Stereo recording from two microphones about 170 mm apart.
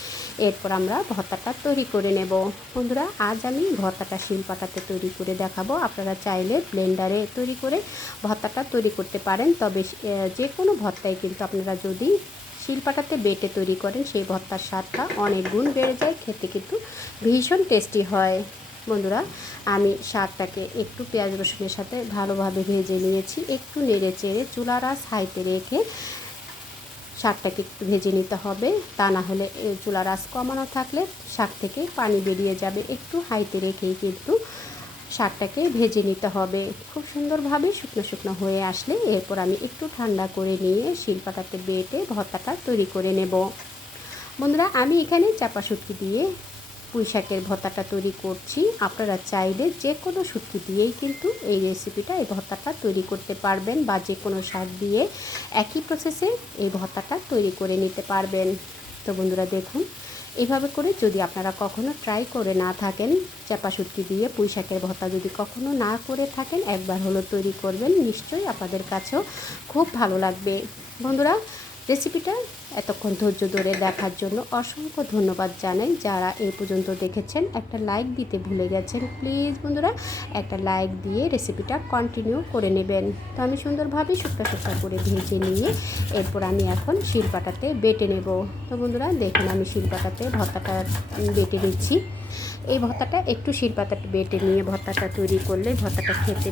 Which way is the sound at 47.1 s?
15° left (ahead or behind).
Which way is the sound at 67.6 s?
15° left (ahead or behind).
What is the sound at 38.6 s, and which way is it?
Frying, 20° left (ahead or behind).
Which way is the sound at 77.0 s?
20° left (ahead or behind).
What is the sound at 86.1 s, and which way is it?
A woman's voice, 20° left (ahead or behind).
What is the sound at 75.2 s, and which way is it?
Frying, 15° left (ahead or behind).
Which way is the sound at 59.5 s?
20° left (ahead or behind).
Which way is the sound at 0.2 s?
20° left (ahead or behind).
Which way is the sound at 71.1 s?
15° left (ahead or behind).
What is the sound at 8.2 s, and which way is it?
Speech, 15° left (ahead or behind).